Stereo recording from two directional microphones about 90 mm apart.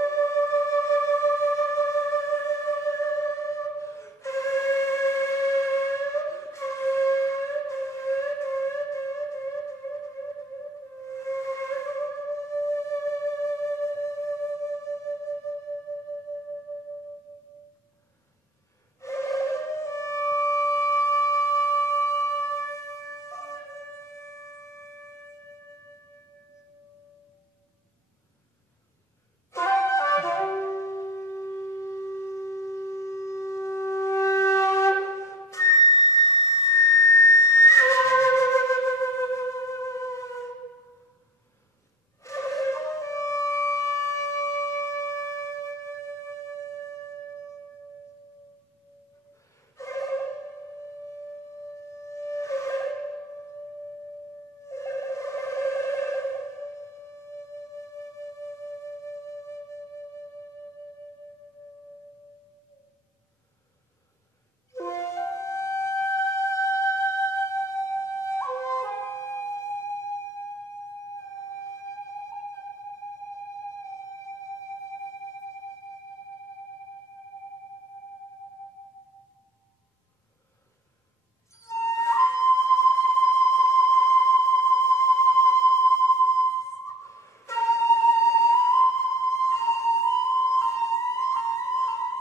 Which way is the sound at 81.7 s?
35° left (ahead or behind).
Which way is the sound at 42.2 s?
35° left (ahead or behind).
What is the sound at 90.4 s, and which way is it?
Police car, 30° left (ahead or behind).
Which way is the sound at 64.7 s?
30° left (ahead or behind).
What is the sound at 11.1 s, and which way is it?
Steam whistle, 30° left (ahead or behind).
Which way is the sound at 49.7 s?
35° left (ahead or behind).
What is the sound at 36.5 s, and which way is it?
Music, 35° left (ahead or behind).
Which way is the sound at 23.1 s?
35° left (ahead or behind).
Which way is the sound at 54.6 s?
35° left (ahead or behind).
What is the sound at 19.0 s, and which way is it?
Music, 35° left (ahead or behind).